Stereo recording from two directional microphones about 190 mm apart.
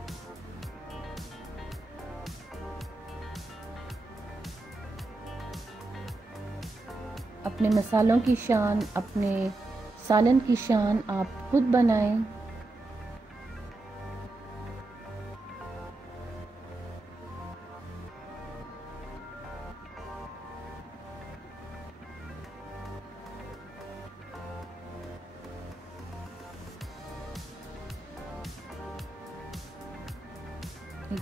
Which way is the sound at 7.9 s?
15° right (ahead or behind).